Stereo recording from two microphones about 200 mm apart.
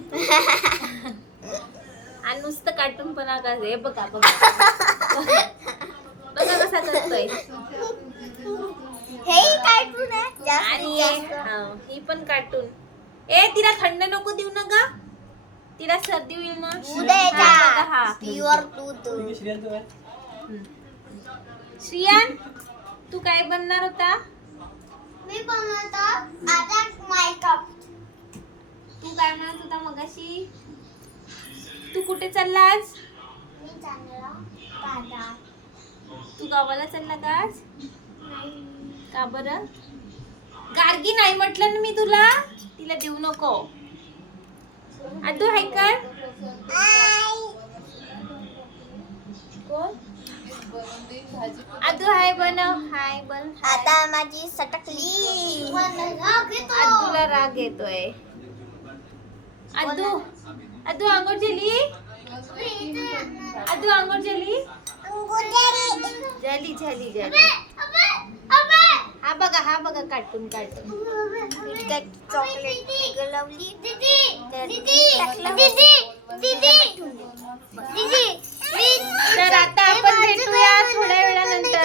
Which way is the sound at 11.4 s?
55° right (ahead or behind).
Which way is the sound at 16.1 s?
55° right (ahead or behind).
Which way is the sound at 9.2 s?
10° left (ahead or behind).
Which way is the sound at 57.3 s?
45° right (ahead or behind).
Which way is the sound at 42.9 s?
55° right (ahead or behind).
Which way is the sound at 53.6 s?
15° left (ahead or behind).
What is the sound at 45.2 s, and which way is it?
A woman's voice, 60° right (ahead or behind).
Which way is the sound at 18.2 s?
Centre (ahead or behind).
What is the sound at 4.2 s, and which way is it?
Laughter, 10° left (ahead or behind).